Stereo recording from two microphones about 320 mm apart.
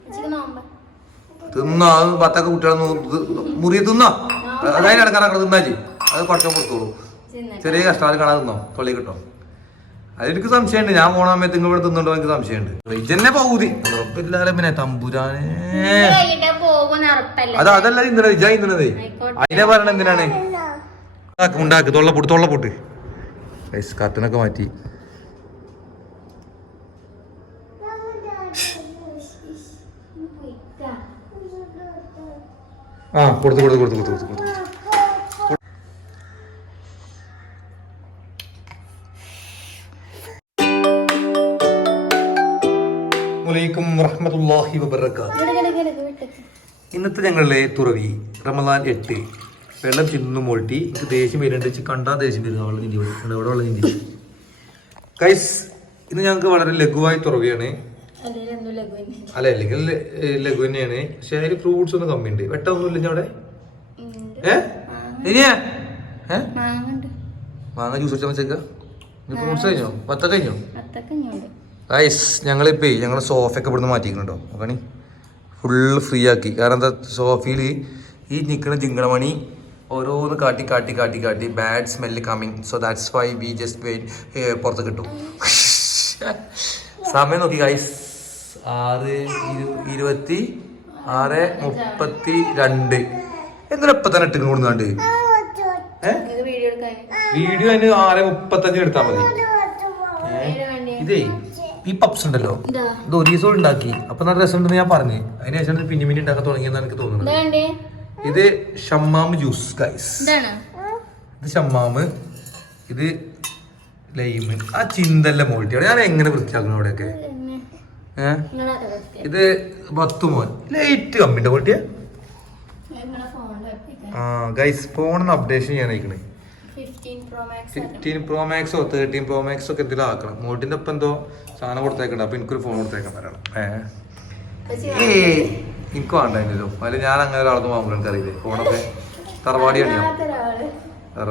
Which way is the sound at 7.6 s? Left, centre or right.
Centre.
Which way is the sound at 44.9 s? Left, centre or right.
Centre.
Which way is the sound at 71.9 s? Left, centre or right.
Centre.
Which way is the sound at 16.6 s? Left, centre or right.
Right.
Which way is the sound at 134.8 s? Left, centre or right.
Centre.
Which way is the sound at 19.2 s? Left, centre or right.
Right.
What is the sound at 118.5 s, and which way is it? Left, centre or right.
A woman's voice, right.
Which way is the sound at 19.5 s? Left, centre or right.
Centre.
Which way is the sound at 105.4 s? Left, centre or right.
Centre.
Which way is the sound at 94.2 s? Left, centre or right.
Centre.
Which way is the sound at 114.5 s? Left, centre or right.
Centre.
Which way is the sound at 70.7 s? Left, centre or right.
Right.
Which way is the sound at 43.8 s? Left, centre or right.
Centre.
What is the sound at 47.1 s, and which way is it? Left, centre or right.
A man's voice, centre.